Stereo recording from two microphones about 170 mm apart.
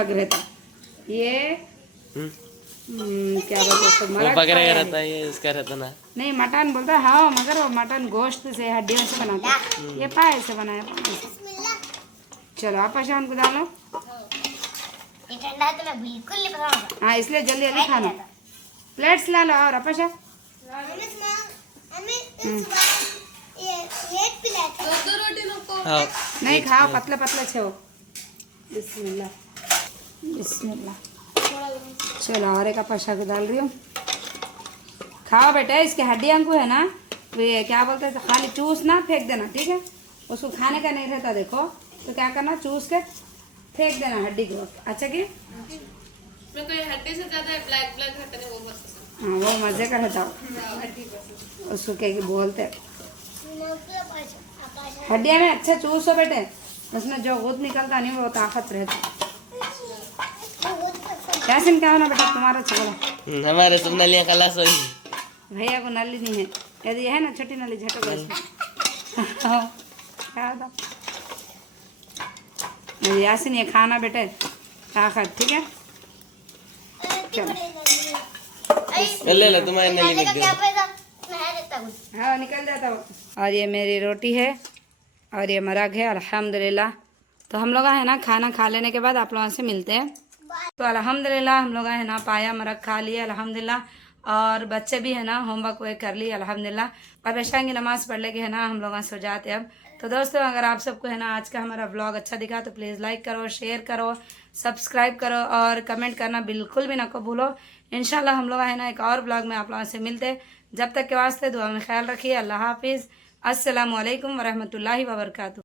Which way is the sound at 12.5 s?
45° right (ahead or behind).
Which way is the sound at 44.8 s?
50° right (ahead or behind).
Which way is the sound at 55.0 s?
50° right (ahead or behind).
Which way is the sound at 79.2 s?
50° left (ahead or behind).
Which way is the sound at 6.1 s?
40° right (ahead or behind).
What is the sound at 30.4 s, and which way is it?
Speech, 30° right (ahead or behind).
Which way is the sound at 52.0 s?
45° right (ahead or behind).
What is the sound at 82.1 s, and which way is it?
Speech, 50° right (ahead or behind).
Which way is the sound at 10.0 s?
50° right (ahead or behind).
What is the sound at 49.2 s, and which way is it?
Speech, 50° right (ahead or behind).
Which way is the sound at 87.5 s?
20° right (ahead or behind).